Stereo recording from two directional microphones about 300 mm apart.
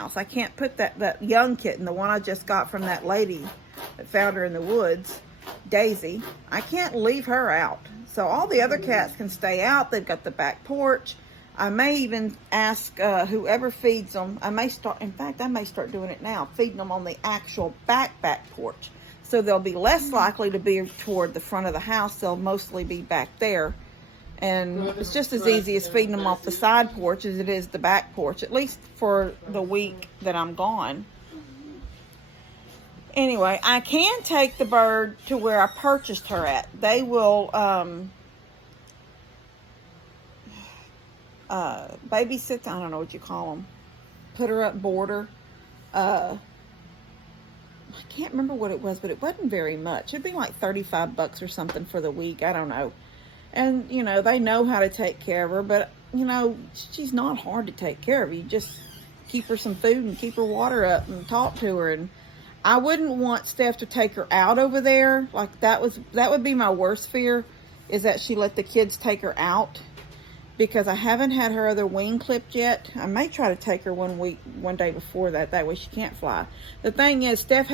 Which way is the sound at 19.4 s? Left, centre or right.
Centre.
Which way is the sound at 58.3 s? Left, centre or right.
Centre.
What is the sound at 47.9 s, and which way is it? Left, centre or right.
Speech, centre.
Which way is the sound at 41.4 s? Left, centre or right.
Centre.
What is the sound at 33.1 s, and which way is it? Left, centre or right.
Speech, centre.